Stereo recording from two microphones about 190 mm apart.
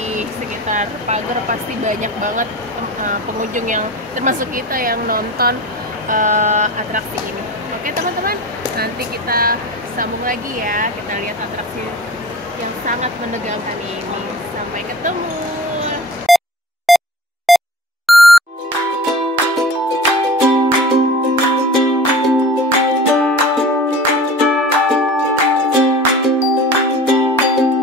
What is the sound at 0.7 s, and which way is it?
Vehicle, 40° right (ahead or behind).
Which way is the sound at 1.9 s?
45° right (ahead or behind).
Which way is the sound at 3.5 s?
40° right (ahead or behind).